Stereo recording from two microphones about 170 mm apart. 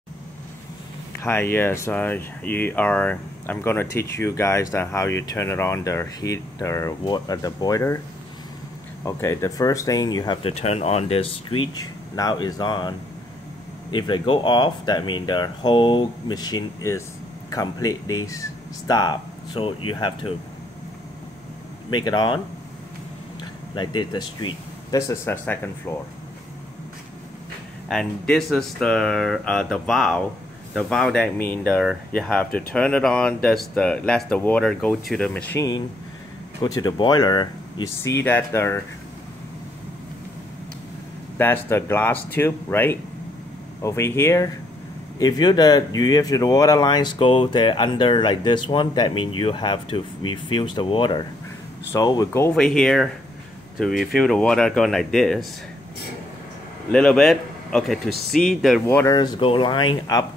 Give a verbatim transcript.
Hi, yes, uh, you are. I'm gonna teach you guys that how you turn it on the heat, the water, the boiler. Okay, the first thing you have to turn on this switch. Now is on. If they go off, that means the whole machine is completely stopped. So you have to make it on like this. The switch. This is the second floor, and this is the uh, the valve. The valve, that means the you have to turn it on. That's the let the water go to the machine, go to the boiler. You see that the that's the glass tube right over here. If you the you have the water lines go there under like this one, that means you have to refill the water. So we go over here to refill the water, going like this, little bit. Okay, to see the waters go line up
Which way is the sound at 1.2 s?
15° left (ahead or behind).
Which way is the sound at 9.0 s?
15° left (ahead or behind).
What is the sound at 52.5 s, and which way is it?
A man's voice, 5° left (ahead or behind).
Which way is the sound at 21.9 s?
25° left (ahead or behind).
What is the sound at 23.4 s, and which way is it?
Speech, 25° left (ahead or behind).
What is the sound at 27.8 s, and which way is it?
Speech, 5° left (ahead or behind).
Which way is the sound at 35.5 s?
20° left (ahead or behind).